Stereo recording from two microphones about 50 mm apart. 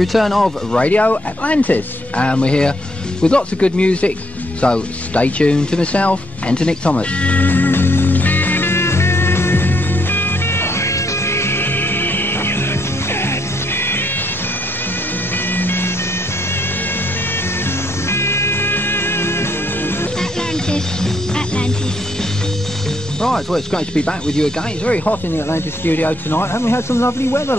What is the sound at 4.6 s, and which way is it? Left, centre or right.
Music, left.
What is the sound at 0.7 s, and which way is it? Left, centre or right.
Speech, left.